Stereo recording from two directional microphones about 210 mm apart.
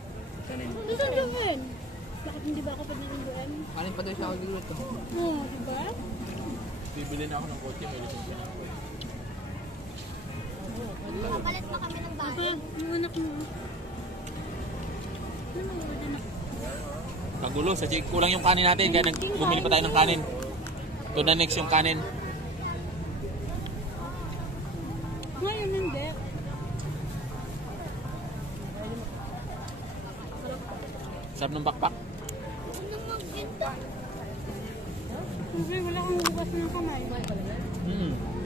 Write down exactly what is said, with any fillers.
Ano saan gawin? Bakit hindi ba ako pwede nilingguan? Kanin pa daw siya ako niluluto. Oo, diba? Bibili na ako ng kotse, may luto na ako. Mapalit pa kami ng bahay. Yung anak mo. Ano mo, anak? Kagulo, sa Jake kulang yung kanin natin, kaya bumili pa tayo ng kanin. To the next yung kanin. Ngayon hindi. Sarap ng bakpak. Ano magkita? Hindi, wala kang hugas ng kamay. Hmm.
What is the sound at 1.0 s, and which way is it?
Speech, 20° left (ahead or behind).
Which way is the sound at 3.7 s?
25° left (ahead or behind).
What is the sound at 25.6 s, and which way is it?
Speech, 15° left (ahead or behind).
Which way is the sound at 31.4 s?
30° right (ahead or behind).